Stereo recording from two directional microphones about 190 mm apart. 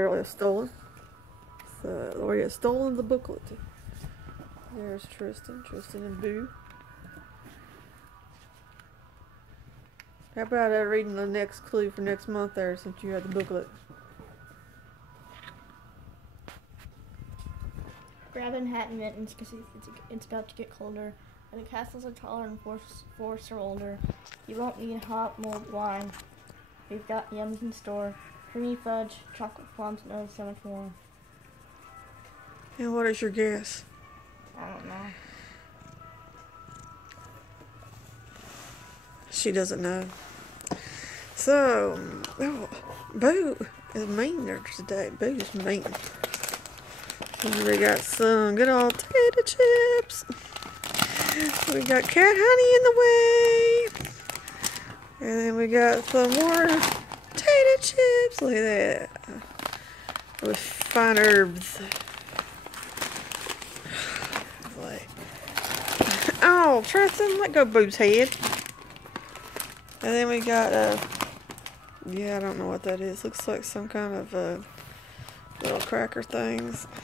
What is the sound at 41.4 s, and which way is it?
Speech, 5° right (ahead or behind).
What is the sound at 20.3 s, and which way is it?
Speech, 50° right (ahead or behind).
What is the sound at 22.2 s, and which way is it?
Speech, 55° right (ahead or behind).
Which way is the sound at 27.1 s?
30° right (ahead or behind).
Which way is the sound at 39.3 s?
5° right (ahead or behind).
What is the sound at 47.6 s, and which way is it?
Speech, centre (ahead or behind).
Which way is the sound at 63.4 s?
5° left (ahead or behind).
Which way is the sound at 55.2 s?
15° right (ahead or behind).